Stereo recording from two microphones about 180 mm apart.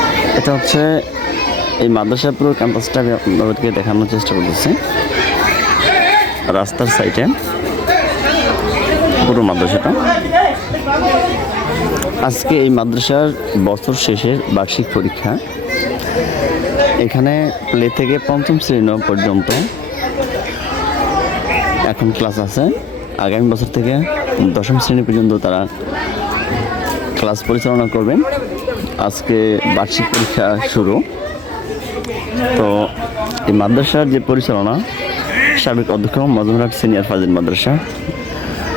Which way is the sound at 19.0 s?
60° left (ahead or behind).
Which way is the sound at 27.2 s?
35° left (ahead or behind).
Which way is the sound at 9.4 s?
10° left (ahead or behind).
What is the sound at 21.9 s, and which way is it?
Speech, 45° left (ahead or behind).